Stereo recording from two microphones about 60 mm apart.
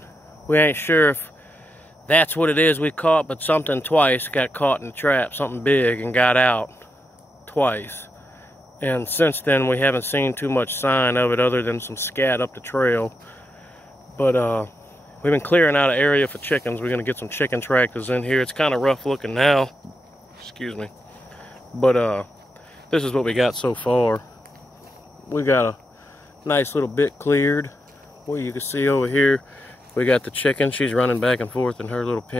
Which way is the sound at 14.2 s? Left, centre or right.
Left.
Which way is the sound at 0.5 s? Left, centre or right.
Left.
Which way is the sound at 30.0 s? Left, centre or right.
Centre.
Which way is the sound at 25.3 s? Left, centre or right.
Left.